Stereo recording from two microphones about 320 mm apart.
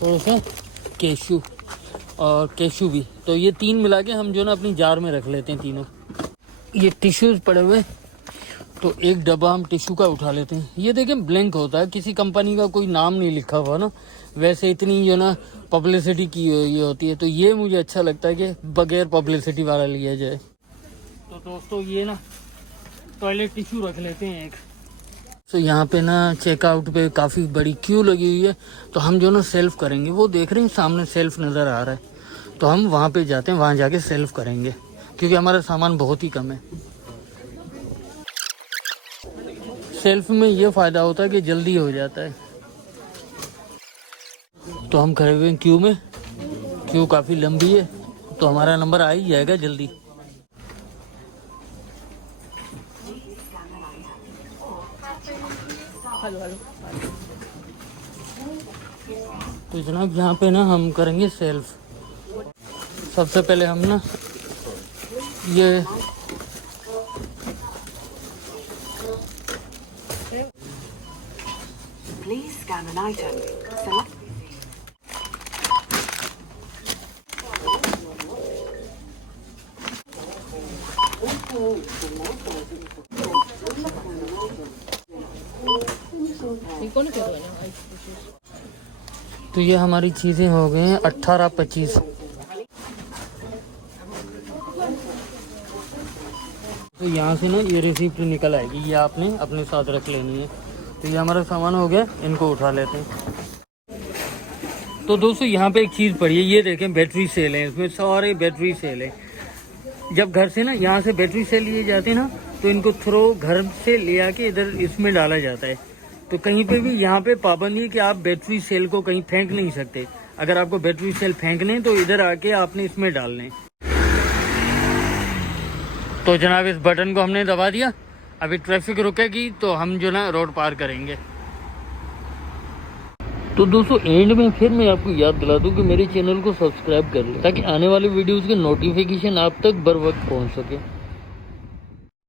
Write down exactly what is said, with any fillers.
थोड़े से केशू और केशू भी, तो ये तीन मिला के हम जो ना अपनी जार में रख लेते हैं तीनों। ये टिश्यूज पड़े हुए, तो एक डब्बा हम टिश्यू का उठा लेते हैं। ये देखें ब्लैंक होता है, किसी कंपनी का कोई नाम नहीं लिखा हुआ ना, वैसे इतनी जो ना पब्लिसिटी की ये होती है, तो ये मुझे अच्छा लगता है कि बगैर पब्लिसिटी वाला लिया जाए। तो दोस्तों ये ना टॉयलेट टिश्यू रख लेते हैं एक। तो यहाँ पे ना चेकआउट पे काफ़ी बड़ी क्यू लगी हुई है, तो हम जो ना सेल्फ करेंगे, वो देख रहे हैं सामने सेल्फ नज़र आ रहा है, तो हम वहाँ पे जाते हैं, वहाँ जाके सेल्फ करेंगे क्योंकि हमारा सामान बहुत ही कम है। सेल्फ में ये फ़ायदा होता है कि जल्दी हो जाता है। तो हम खड़े हुए हैं क्यू में, क्यू काफ़ी लंबी है, तो हमारा नंबर आ ही जाएगा जल्दी। तो जनाब यहाँ पे ना हम करेंगे सेल्फ। सबसे पहले हम ना ये तो ये हमारी चीज़ें हो गई हैं अट्ठारह पच्चीस। तो यहाँ से ना ये रिसिप्ट निकल आएगी, ये आपने अपने साथ रख लेनी है। तो ये हमारा सामान हो गया, इनको उठा लेते हैं। तो दोस्तों यहाँ पे एक चीज़ पड़ी है, ये देखें बैटरी सेल है, इसमें सारे बैटरी सेल है। जब घर से ना यहाँ से बैटरी सेल लिए जाते हैं ना, तो इनको थ्रो घर से ले आके इधर इसमें डाला जाता है। तो कहीं पे भी यहाँ पे पाबंदी है कि आप बैटरी सेल को कहीं फेंक नहीं सकते। अगर आपको बैटरी सेल फेंकने तो इधर आके आपने इसमें डालने। तो जनाब इस बटन को हमने दबा दिया, अभी ट्रैफिक रुकेगी तो हम जो ना रोड पार करेंगे। तो दोस्तों एंड में फिर मैं आपको याद दिला दूं कि मेरे चैनल को सब्सक्राइब कर लें ताकि आने वाले वीडियोस के नोटिफिकेशन आप तक बर वक्त पहुँच सके।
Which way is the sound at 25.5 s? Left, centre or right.
Centre.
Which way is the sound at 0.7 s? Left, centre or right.
Centre.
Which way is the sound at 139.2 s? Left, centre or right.
Centre.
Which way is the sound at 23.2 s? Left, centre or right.
Left.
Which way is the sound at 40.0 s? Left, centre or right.
Centre.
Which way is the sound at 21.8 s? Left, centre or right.
Left.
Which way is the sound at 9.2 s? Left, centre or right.
Centre.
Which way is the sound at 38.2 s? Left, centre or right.
Centre.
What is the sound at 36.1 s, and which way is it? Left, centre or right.
Speech, centre.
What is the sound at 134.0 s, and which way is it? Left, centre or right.
Speech, centre.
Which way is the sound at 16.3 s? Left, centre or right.
Centre.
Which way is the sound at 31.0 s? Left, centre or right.
Centre.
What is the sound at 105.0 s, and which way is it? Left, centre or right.
Speech, centre.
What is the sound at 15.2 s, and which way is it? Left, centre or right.
A man's voice, right.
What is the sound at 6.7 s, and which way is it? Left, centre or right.
Speech, right.